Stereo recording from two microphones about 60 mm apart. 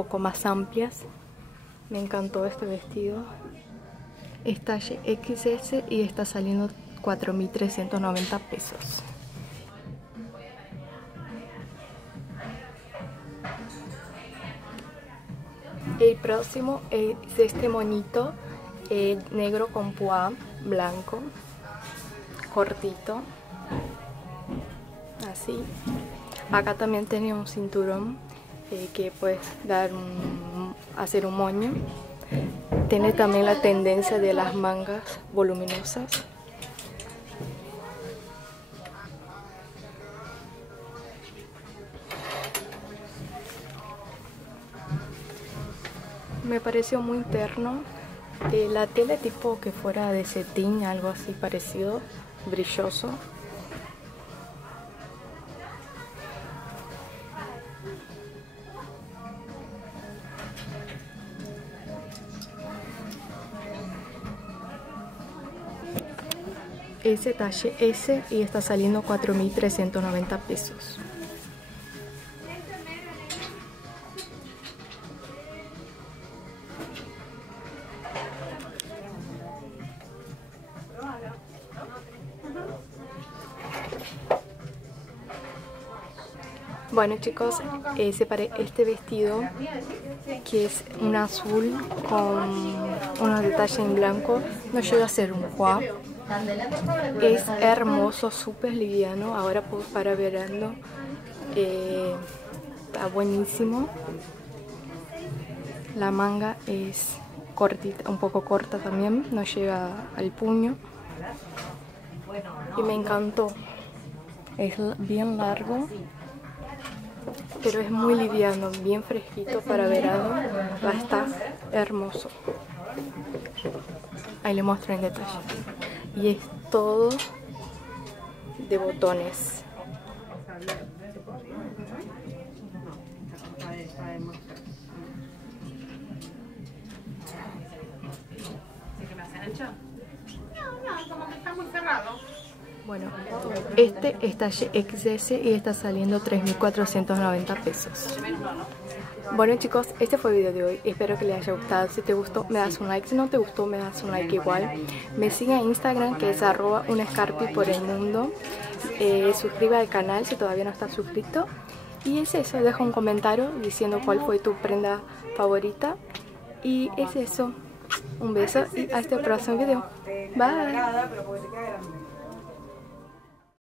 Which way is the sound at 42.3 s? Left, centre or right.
Left.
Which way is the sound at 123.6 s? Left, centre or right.
Left.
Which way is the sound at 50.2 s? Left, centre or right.
Left.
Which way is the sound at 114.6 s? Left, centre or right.
Left.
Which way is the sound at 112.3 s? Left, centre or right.
Centre.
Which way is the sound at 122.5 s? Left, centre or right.
Left.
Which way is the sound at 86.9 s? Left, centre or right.
Centre.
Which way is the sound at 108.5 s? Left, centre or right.
Centre.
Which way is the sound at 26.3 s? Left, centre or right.
Centre.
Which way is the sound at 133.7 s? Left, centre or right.
Centre.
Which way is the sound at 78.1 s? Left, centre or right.
Left.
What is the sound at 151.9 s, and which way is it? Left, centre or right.
Speech, left.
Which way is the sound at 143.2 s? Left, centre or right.
Left.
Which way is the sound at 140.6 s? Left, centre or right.
Centre.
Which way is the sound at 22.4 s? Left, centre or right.
Left.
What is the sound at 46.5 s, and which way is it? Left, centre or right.
Speech, centre.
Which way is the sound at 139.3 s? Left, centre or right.
Centre.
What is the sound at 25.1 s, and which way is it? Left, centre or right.
Music, centre.